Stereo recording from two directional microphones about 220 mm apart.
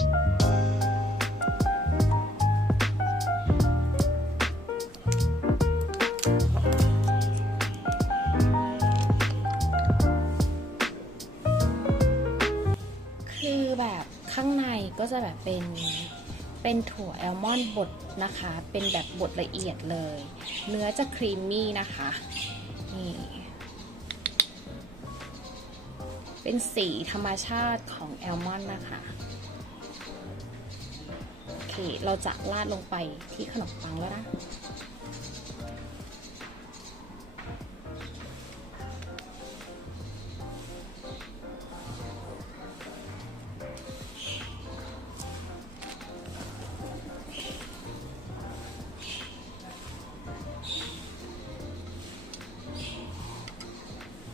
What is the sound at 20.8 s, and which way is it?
A woman's voice, 30° right (ahead or behind).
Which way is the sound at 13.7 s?
30° right (ahead or behind).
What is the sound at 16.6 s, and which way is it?
A woman's voice, 30° right (ahead or behind).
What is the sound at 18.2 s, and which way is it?
A woman's voice, 30° right (ahead or behind).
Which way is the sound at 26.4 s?
30° right (ahead or behind).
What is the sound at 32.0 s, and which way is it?
A woman's voice, 30° right (ahead or behind).